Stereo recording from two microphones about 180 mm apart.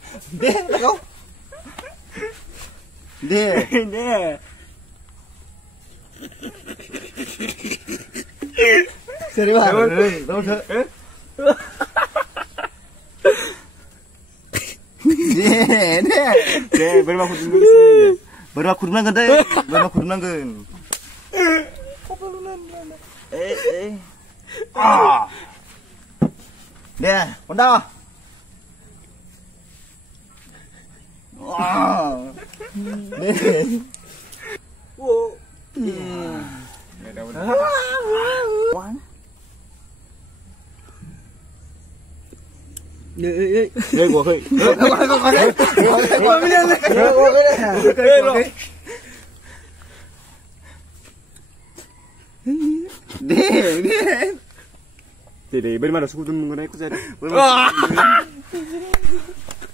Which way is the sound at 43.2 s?
60° right (ahead or behind).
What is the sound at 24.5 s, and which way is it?
Groan, 20° left (ahead or behind).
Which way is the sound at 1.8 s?
Centre (ahead or behind).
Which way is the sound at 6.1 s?
40° left (ahead or behind).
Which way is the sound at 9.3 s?
35° left (ahead or behind).